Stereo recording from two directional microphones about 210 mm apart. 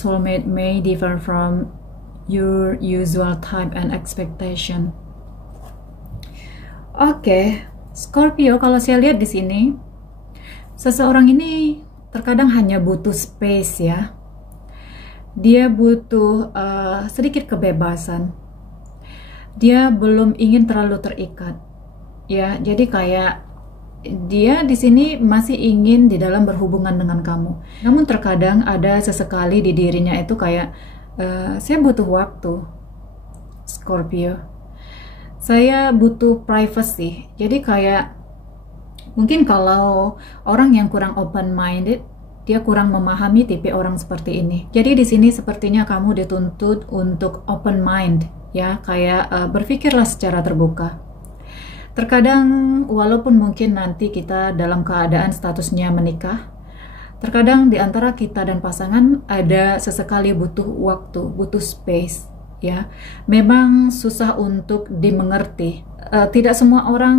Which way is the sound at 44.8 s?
50° left (ahead or behind).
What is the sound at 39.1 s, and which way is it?
A woman's voice, 40° left (ahead or behind).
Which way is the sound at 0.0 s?
55° left (ahead or behind).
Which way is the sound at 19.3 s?
50° left (ahead or behind).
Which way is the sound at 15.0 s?
50° left (ahead or behind).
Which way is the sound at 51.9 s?
50° left (ahead or behind).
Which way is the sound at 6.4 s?
50° left (ahead or behind).